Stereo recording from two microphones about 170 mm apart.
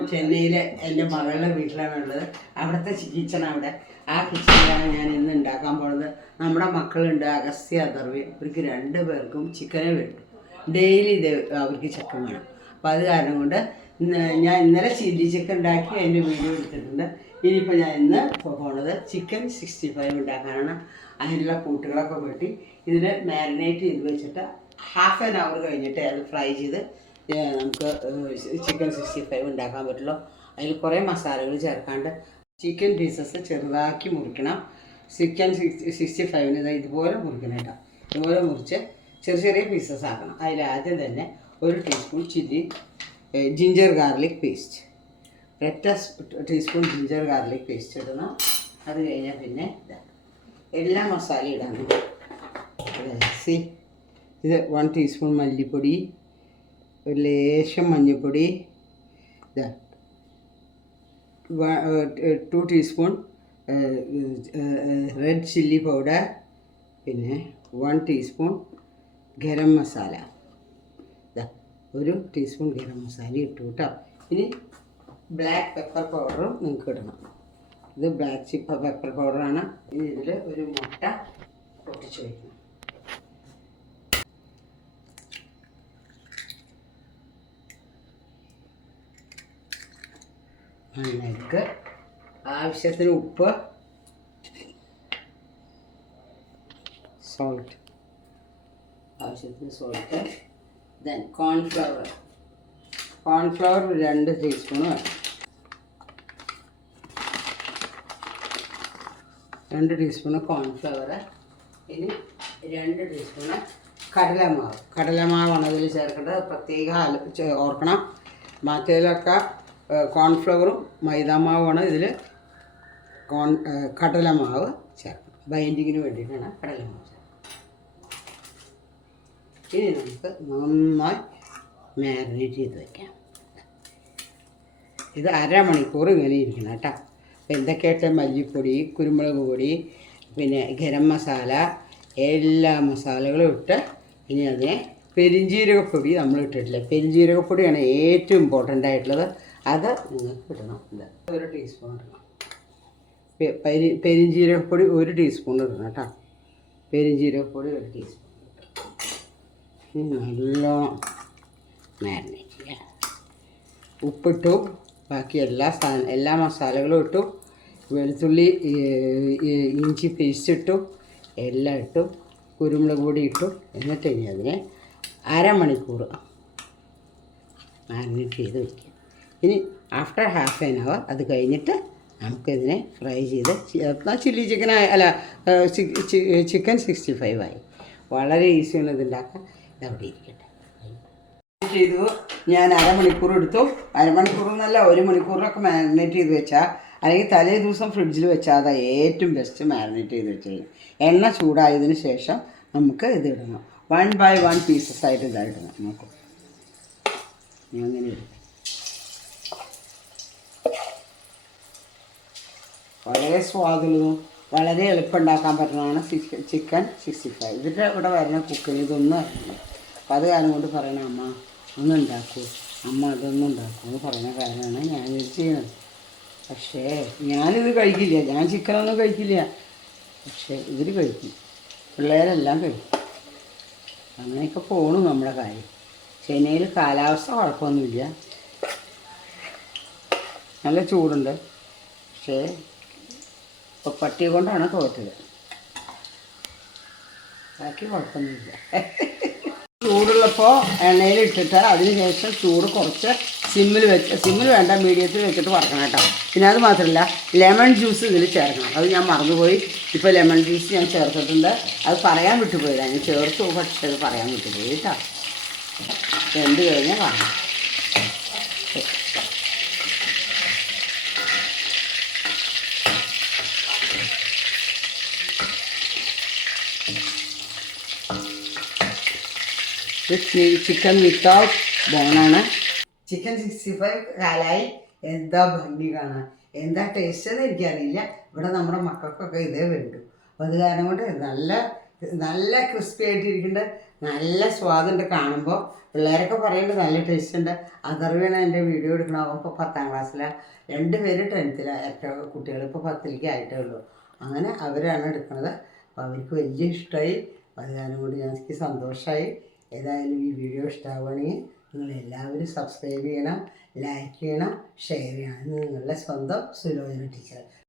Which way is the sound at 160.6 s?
20° left (ahead or behind).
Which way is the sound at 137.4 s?
45° left (ahead or behind).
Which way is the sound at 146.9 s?
25° left (ahead or behind).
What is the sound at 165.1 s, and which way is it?
Speech, 30° left (ahead or behind).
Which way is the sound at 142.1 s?
40° left (ahead or behind).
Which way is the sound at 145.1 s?
60° left (ahead or behind).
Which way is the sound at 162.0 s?
15° left (ahead or behind).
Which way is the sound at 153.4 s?
15° left (ahead or behind).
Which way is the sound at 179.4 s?
45° left (ahead or behind).